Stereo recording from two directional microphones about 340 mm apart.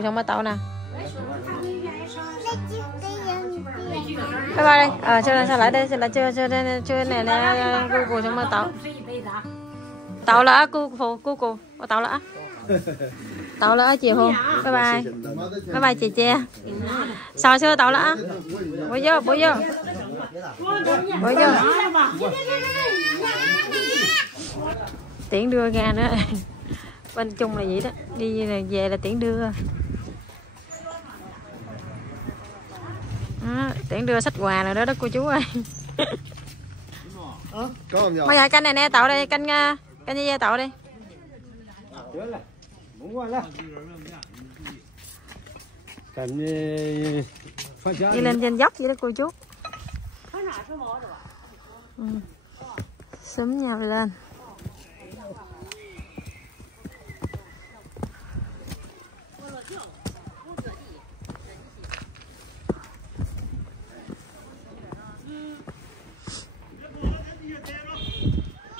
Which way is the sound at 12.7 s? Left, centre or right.
Left.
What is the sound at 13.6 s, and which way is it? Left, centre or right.
A woman's voice, centre.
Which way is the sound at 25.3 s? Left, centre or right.
Centre.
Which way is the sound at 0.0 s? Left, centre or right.
Centre.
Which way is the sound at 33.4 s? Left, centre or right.
Centre.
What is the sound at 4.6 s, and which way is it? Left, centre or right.
A woman's voice, centre.